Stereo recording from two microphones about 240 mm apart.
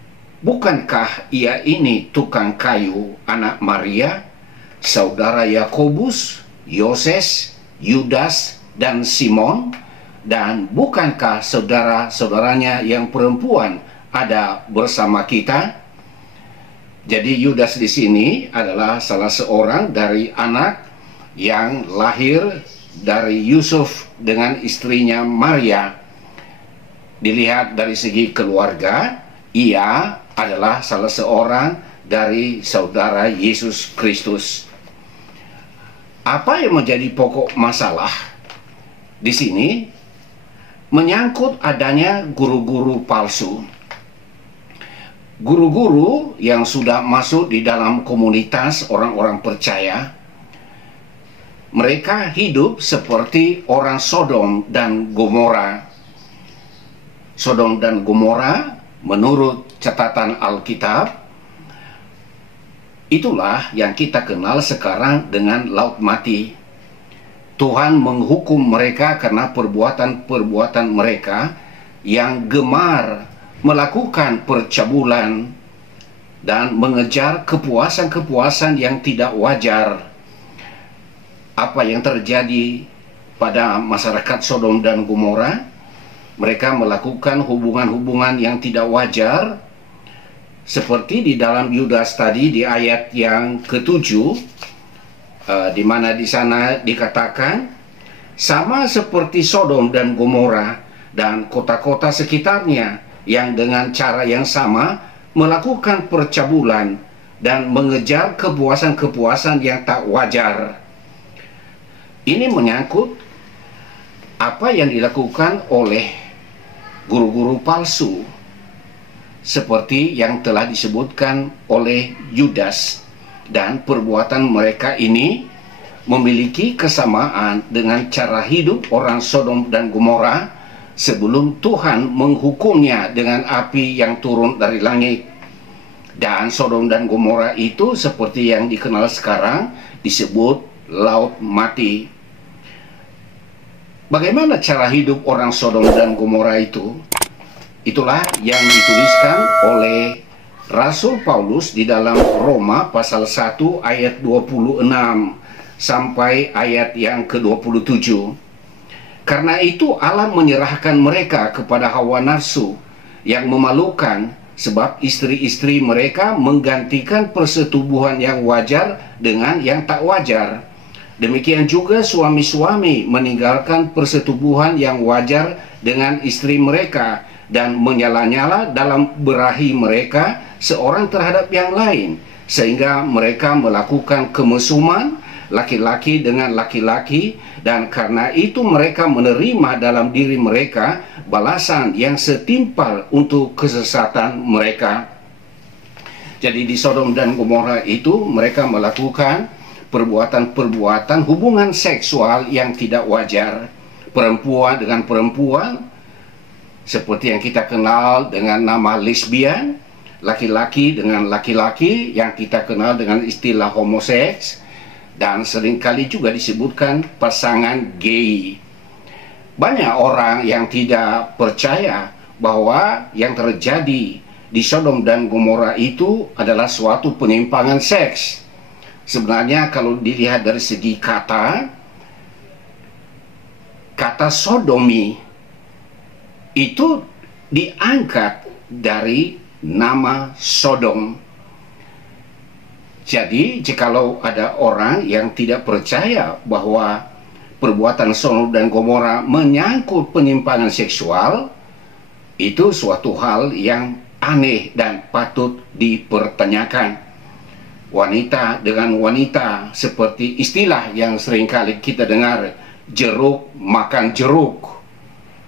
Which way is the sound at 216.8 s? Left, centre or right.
Centre.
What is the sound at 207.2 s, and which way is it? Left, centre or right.
Speech, centre.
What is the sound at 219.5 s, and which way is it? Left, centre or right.
Speech, centre.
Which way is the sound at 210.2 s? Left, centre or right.
Centre.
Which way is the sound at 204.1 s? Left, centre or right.
Centre.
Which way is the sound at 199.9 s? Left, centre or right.
Centre.